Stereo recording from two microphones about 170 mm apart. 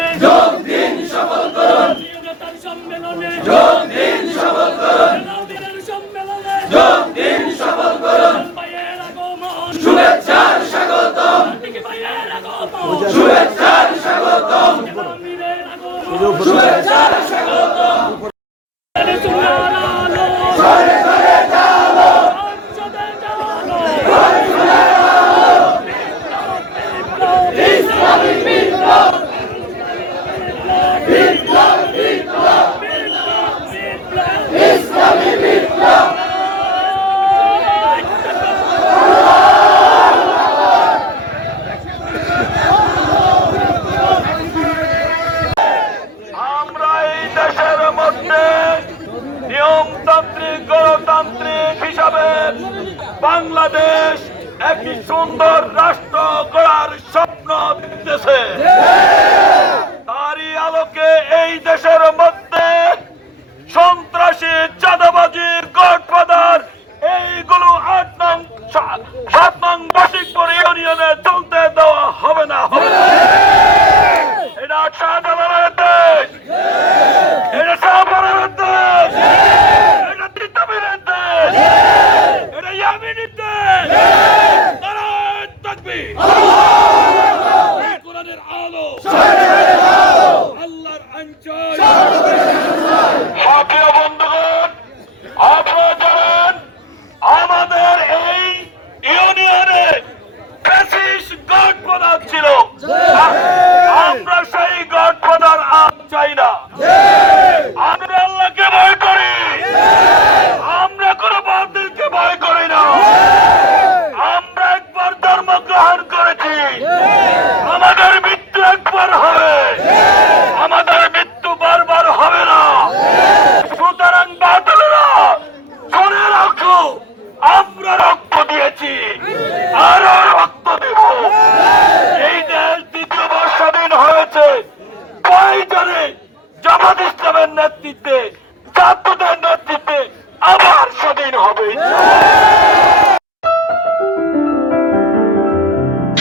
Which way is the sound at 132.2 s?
10° right (ahead or behind).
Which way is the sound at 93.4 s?
35° left (ahead or behind).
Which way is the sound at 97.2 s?
20° left (ahead or behind).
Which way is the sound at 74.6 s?
10° right (ahead or behind).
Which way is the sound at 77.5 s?
5° right (ahead or behind).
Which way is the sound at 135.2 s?
15° right (ahead or behind).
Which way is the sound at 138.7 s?
10° right (ahead or behind).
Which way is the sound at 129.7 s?
10° right (ahead or behind).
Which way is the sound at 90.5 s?
85° left.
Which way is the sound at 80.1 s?
10° right (ahead or behind).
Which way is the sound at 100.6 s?
75° left (ahead or behind).